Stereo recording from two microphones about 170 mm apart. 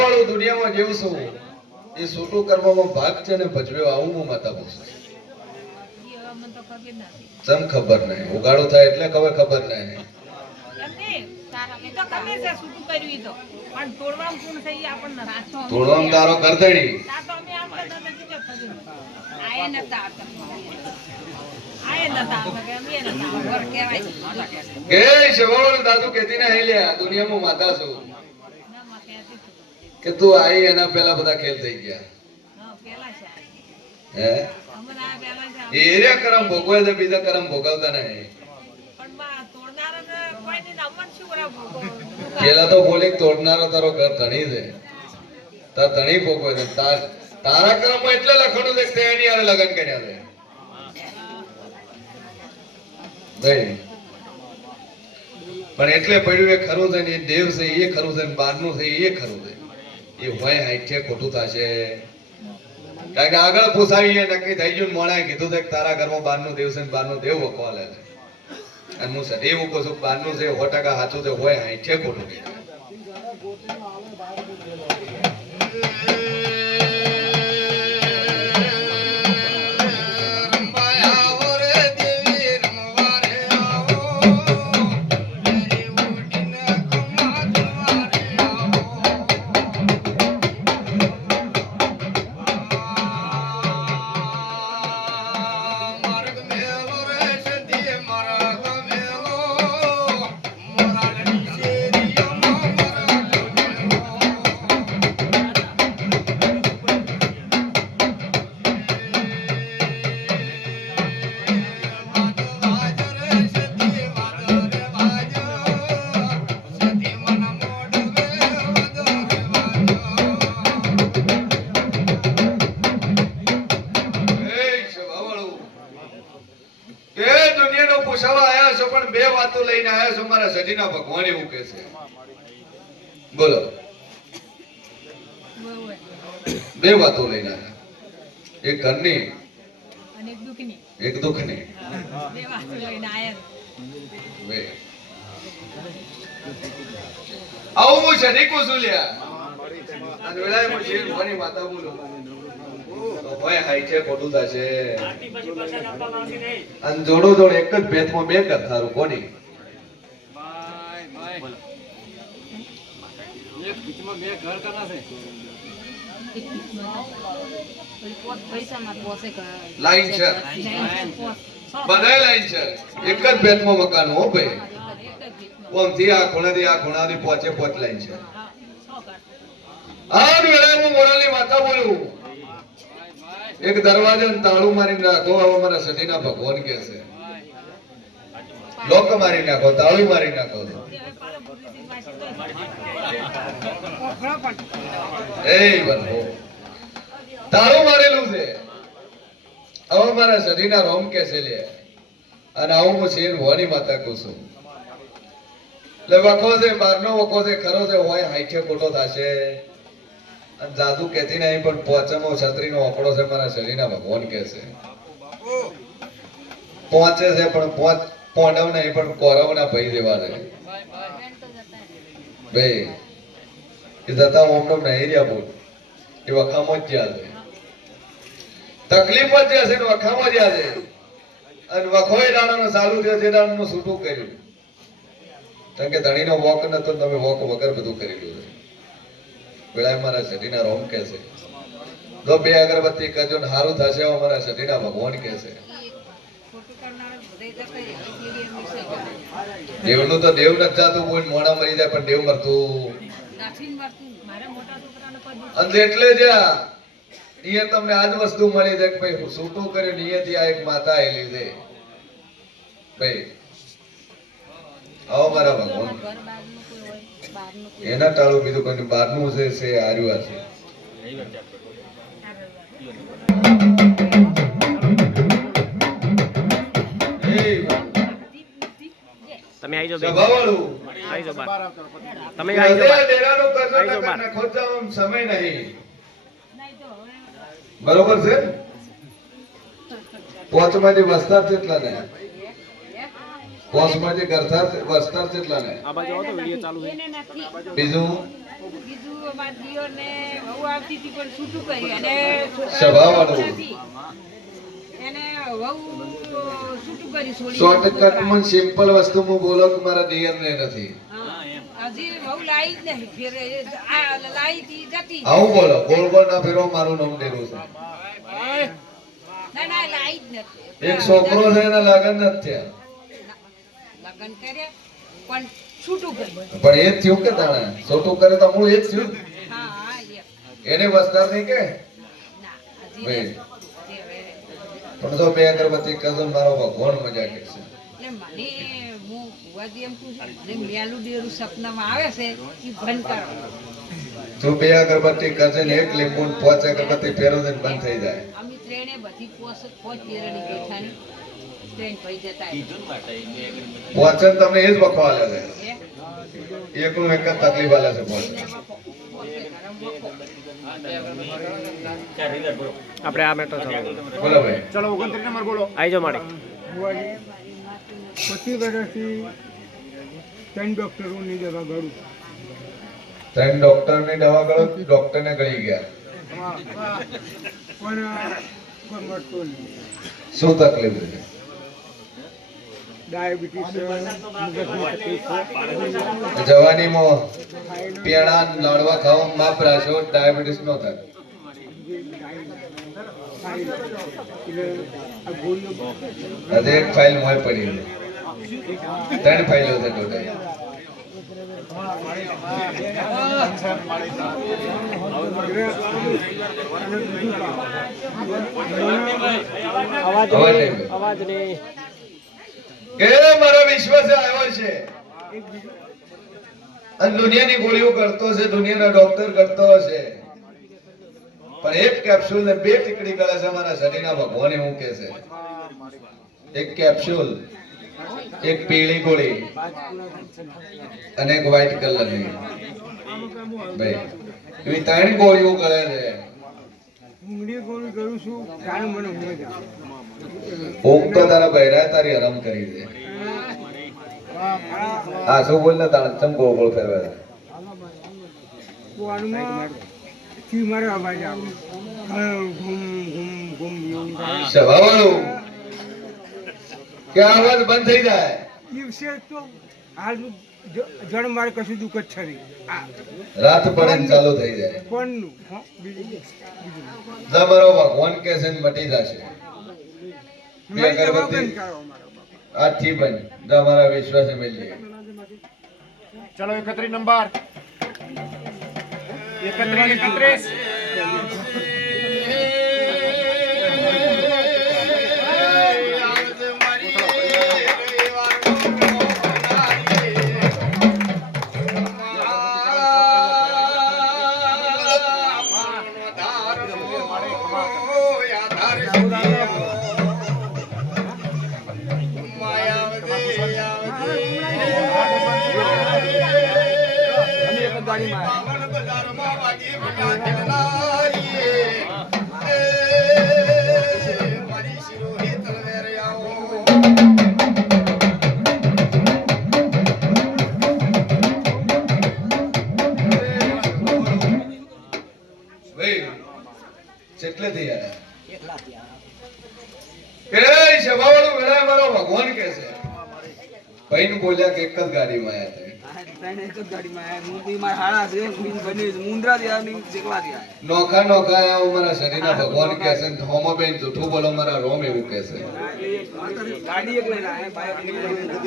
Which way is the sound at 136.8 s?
90° right.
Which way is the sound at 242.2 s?
90° right.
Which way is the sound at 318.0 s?
45° right (ahead or behind).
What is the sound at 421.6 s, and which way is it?
A man's voice, 85° right.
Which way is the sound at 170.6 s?
40° right (ahead or behind).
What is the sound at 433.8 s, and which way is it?
A man's voice, 75° right (ahead or behind).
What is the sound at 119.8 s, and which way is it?
Music, 50° right (ahead or behind).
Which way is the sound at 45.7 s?
90° right.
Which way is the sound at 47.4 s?
90° right.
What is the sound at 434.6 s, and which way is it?
A man's voice, 90° right.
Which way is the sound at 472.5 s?
90° right.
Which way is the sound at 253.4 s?
55° right (ahead or behind).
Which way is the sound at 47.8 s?
90° right.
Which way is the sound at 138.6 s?
90° right.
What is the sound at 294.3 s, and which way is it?
A man's voice, 90° right.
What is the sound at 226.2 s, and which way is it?
A man's voice, 90° right.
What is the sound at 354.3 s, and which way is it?
A man's voice, 90° right.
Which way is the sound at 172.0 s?
90° right.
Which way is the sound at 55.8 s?
80° right.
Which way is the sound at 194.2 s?
50° right (ahead or behind).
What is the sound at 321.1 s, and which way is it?
A man's voice, 75° right (ahead or behind).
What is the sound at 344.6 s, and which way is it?
A man's voice, 90° right.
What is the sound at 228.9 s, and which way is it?
A man's voice, 90° right.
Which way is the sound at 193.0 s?
40° right (ahead or behind).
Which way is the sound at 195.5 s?
90° right.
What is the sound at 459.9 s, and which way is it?
Speech, 10° right (ahead or behind).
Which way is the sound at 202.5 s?
90° right.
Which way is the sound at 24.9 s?
85° right.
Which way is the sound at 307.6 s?
50° right (ahead or behind).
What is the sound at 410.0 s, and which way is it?
A man's voice, 25° left (ahead or behind).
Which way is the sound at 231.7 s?
90° right.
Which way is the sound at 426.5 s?
85° right.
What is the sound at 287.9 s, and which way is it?
A man's voice, 90° right.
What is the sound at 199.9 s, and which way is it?
A man's voice, 90° right.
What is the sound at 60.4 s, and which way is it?
A man's voice, 85° right.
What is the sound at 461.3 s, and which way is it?
Speech, 20° right (ahead or behind).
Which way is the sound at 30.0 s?
75° right (ahead or behind).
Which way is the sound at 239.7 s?
90° right.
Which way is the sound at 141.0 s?
85° right.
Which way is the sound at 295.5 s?
35° left (ahead or behind).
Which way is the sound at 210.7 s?
90° right.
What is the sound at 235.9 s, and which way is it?
A man's voice, 90° right.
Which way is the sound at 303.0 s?
80° right.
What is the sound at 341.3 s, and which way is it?
Speech, 45° right (ahead or behind).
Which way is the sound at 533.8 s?
70° right (ahead or behind).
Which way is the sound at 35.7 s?
90° right.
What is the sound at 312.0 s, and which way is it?
Speech, 40° right (ahead or behind).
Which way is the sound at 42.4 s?
90° right.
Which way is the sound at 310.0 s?
65° right (ahead or behind).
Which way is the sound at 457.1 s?
80° right.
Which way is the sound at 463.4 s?
75° right (ahead or behind).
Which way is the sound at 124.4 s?
90° right.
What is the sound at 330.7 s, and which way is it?
A man's voice, 80° right.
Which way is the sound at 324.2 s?
40° right (ahead or behind).